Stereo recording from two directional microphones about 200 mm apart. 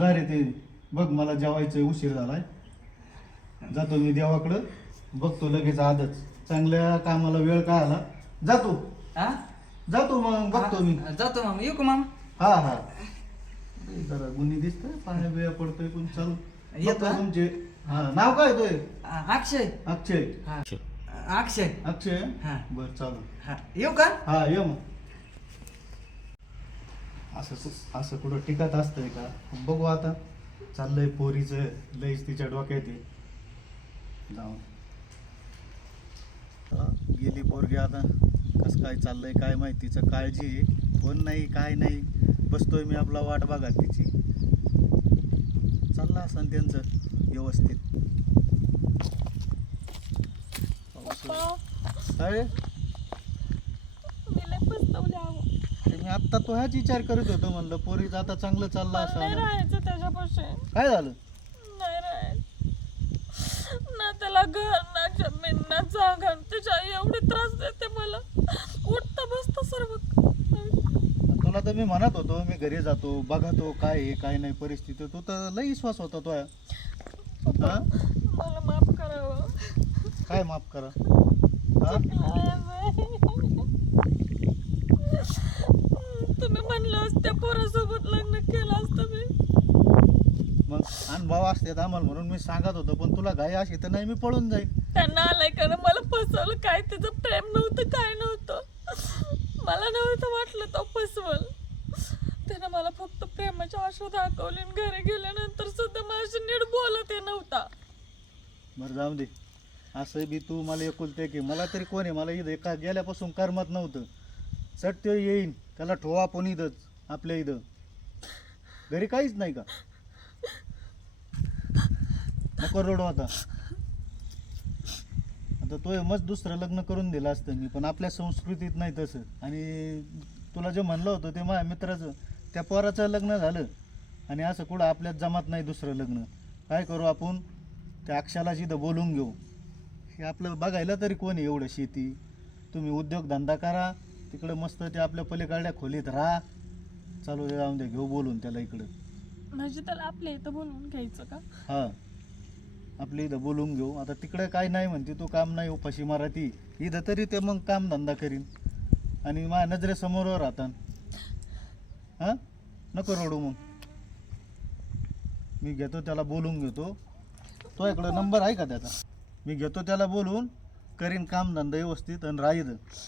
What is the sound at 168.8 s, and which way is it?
Speech, 20° right (ahead or behind).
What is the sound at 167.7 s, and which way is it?
Speech, 5° left (ahead or behind).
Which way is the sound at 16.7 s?
10° right (ahead or behind).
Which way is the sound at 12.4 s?
5° left (ahead or behind).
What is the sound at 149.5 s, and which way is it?
A woman's voice, 15° right (ahead or behind).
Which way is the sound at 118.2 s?
15° right (ahead or behind).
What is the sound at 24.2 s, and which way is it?
A man's voice, 5° left (ahead or behind).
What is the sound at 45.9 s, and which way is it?
Speech, 5° left (ahead or behind).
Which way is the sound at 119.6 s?
10° right (ahead or behind).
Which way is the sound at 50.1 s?
30° right (ahead or behind).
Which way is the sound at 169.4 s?
Centre (ahead or behind).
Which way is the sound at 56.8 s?
5° left (ahead or behind).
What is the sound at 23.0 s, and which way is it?
A man's voice, centre (ahead or behind).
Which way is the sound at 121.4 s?
15° right (ahead or behind).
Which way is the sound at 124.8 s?
15° right (ahead or behind).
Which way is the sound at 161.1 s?
15° right (ahead or behind).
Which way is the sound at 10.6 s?
15° right (ahead or behind).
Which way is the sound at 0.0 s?
10° left (ahead or behind).